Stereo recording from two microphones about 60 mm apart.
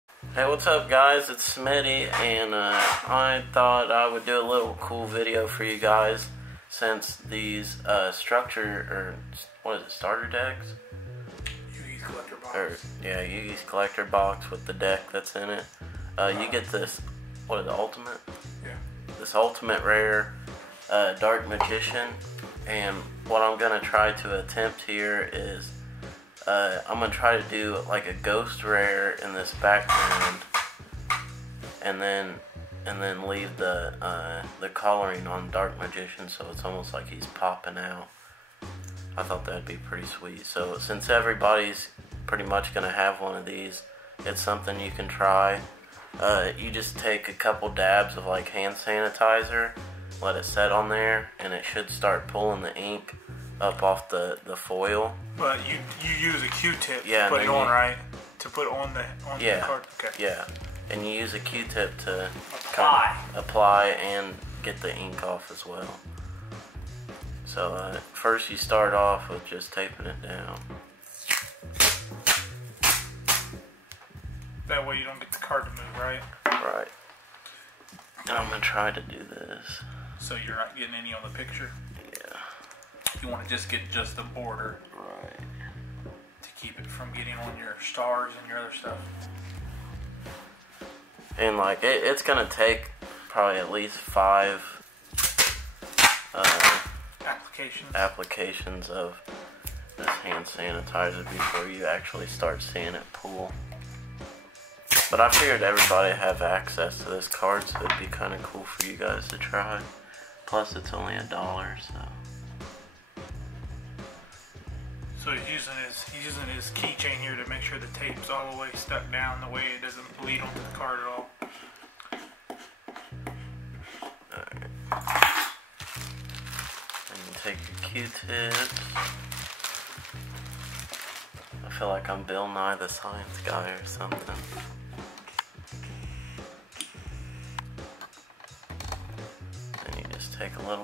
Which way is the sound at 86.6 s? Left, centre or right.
Left.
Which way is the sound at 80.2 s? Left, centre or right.
Left.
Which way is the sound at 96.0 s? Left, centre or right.
Centre.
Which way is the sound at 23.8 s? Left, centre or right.
Right.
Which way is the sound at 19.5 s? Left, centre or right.
Right.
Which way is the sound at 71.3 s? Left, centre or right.
Right.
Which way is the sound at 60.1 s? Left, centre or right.
Right.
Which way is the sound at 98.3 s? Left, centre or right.
Right.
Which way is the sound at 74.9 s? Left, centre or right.
Left.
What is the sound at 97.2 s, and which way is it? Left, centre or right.
Speech, left.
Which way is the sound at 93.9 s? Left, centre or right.
Right.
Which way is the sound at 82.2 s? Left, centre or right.
Centre.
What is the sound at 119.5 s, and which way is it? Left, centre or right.
Speech, left.